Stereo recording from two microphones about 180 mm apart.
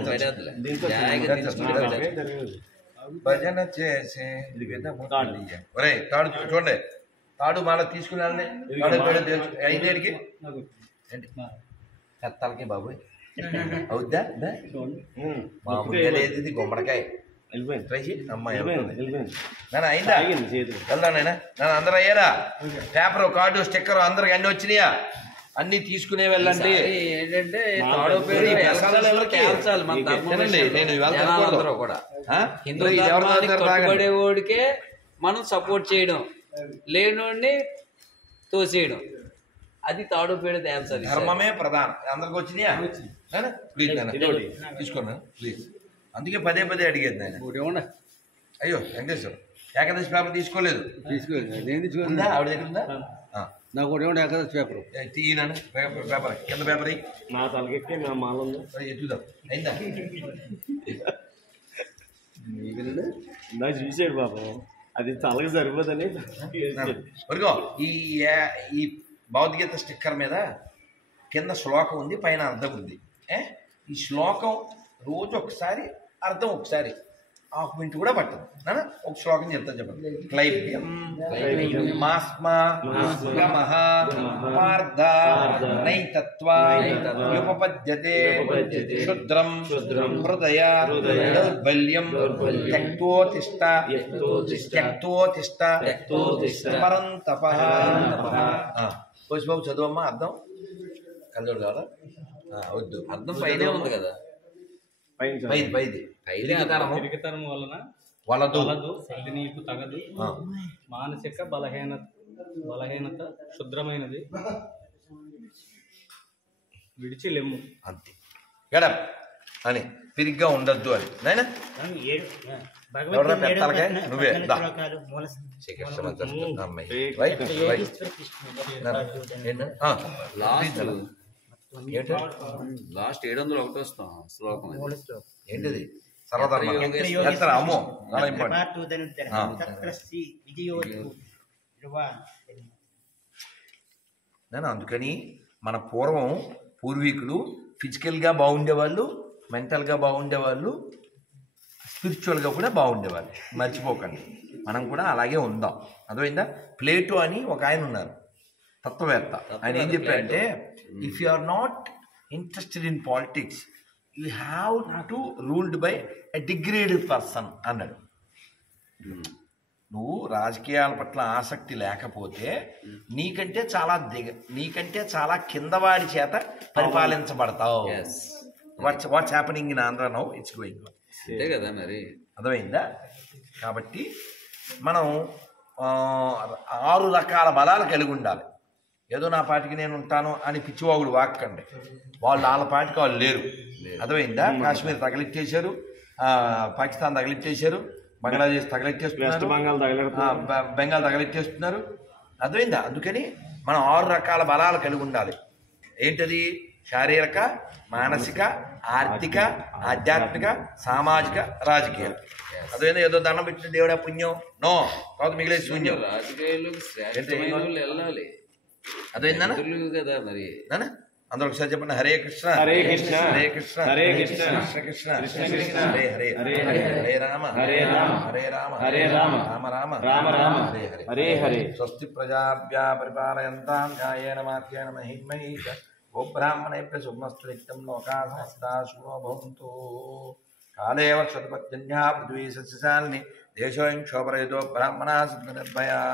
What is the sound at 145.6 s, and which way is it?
A man's voice, centre (ahead or behind).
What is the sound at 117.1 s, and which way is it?
A man's voice, 15° right (ahead or behind).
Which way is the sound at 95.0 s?
Centre (ahead or behind).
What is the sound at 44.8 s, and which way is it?
A man's voice, 30° right (ahead or behind).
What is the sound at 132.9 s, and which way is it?
Speech, 65° left (ahead or behind).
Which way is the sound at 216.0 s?
55° left (ahead or behind).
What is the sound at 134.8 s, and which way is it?
A man's voice, 30° left (ahead or behind).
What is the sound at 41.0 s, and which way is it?
A man's voice, 35° right (ahead or behind).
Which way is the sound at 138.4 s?
65° left (ahead or behind).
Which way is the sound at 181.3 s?
60° left (ahead or behind).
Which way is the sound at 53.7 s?
65° right (ahead or behind).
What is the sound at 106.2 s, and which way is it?
A man's voice, 30° left (ahead or behind).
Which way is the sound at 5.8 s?
Centre (ahead or behind).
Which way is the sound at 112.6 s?
30° right (ahead or behind).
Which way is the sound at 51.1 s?
70° right (ahead or behind).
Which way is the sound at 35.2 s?
25° left (ahead or behind).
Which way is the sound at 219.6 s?
55° left (ahead or behind).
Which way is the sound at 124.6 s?
65° left (ahead or behind).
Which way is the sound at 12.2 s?
10° right (ahead or behind).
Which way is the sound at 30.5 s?
40° right (ahead or behind).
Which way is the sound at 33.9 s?
35° left (ahead or behind).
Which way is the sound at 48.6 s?
20° right (ahead or behind).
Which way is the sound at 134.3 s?
65° left (ahead or behind).